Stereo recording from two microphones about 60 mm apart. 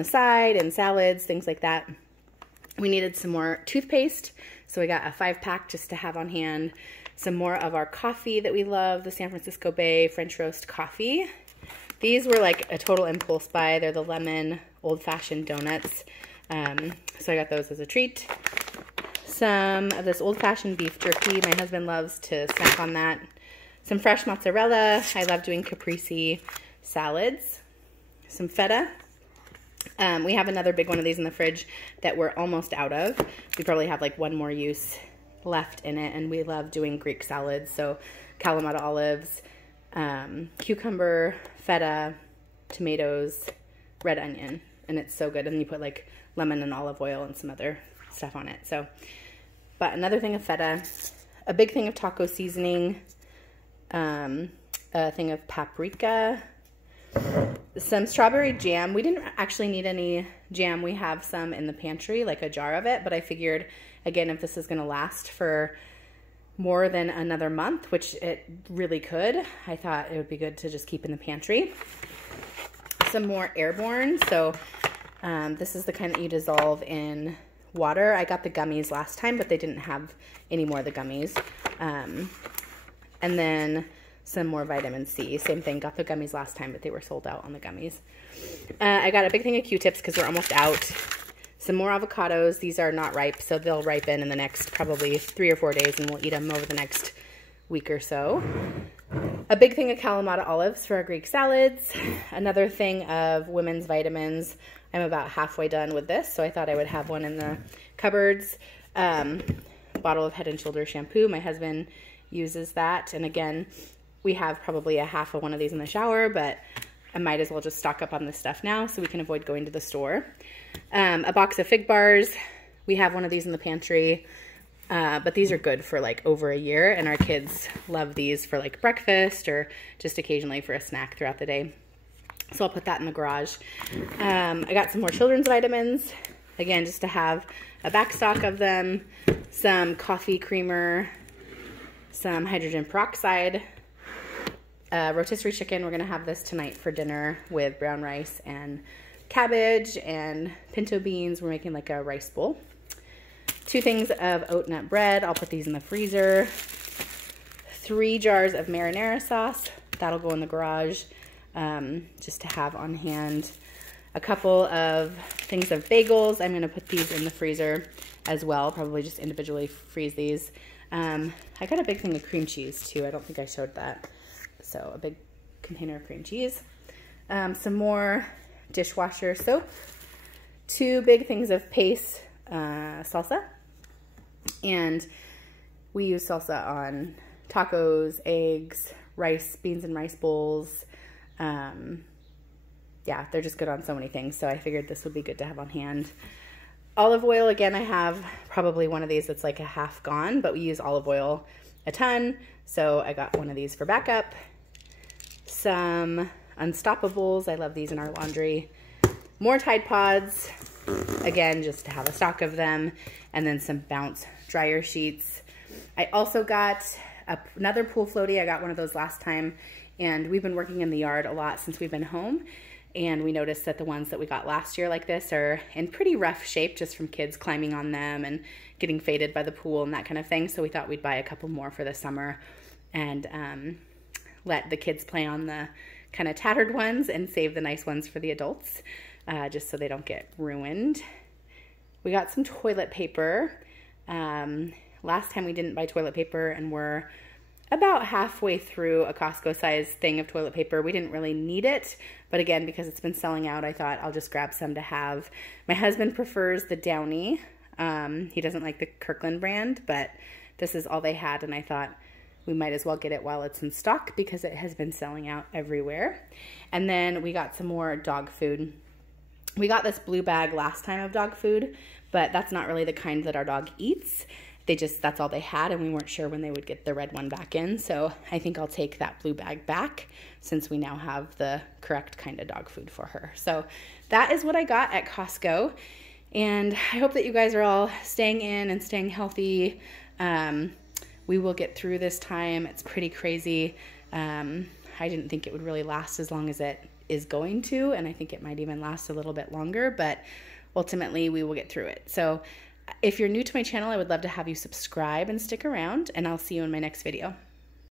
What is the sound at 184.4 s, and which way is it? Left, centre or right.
A woman's voice, left.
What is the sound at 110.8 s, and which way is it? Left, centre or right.
A woman's voice, left.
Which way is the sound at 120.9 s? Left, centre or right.
Left.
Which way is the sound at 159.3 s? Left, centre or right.
Left.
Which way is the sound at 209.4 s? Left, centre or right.
Centre.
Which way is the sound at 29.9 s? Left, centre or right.
Left.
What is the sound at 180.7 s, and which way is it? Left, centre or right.
A woman's voice, left.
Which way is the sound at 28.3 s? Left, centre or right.
Left.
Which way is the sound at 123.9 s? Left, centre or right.
Left.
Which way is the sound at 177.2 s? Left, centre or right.
Left.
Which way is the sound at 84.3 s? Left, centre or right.
Centre.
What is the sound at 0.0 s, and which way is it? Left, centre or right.
A woman's voice, left.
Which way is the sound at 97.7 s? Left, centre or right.
Left.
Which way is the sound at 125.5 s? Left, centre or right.
Left.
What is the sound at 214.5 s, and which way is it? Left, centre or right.
A woman's voice, left.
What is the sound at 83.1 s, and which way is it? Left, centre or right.
Speech, centre.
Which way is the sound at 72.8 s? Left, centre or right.
Left.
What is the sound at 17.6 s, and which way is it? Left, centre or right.
Speech, left.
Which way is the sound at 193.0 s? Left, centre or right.
Left.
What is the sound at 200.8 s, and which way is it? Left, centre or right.
Speech, centre.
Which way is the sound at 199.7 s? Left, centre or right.
Centre.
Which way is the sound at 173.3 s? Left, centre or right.
Left.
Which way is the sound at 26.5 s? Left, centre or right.
Left.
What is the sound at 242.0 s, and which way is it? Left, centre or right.
Speech, left.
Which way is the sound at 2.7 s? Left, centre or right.
Left.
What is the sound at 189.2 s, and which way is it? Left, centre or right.
Speech, left.